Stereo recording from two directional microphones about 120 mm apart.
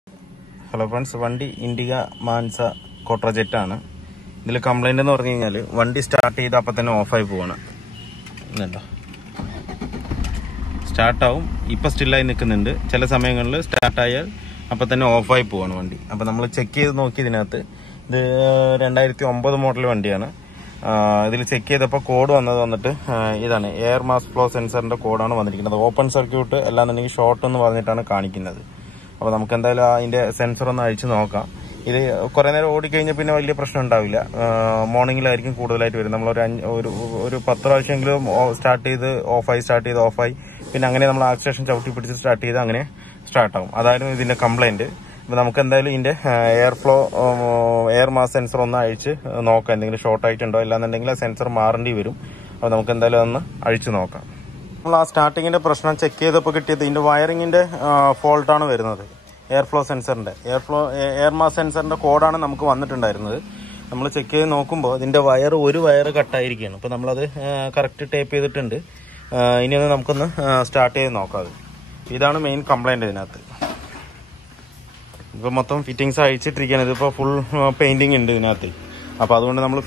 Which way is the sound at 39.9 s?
25° left (ahead or behind).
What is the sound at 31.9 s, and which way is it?
Speech, 35° left (ahead or behind).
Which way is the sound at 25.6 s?
45° left (ahead or behind).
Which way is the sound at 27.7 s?
20° left (ahead or behind).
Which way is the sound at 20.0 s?
10° left (ahead or behind).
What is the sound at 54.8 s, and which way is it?
Speech, 25° left (ahead or behind).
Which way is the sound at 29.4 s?
15° left (ahead or behind).